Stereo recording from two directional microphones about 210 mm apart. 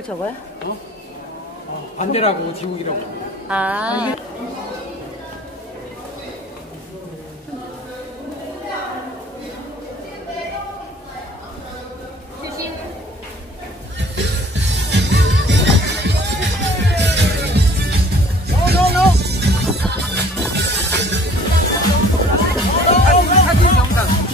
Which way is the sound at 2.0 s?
30° left (ahead or behind).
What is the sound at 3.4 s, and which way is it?
Speech, 5° right (ahead or behind).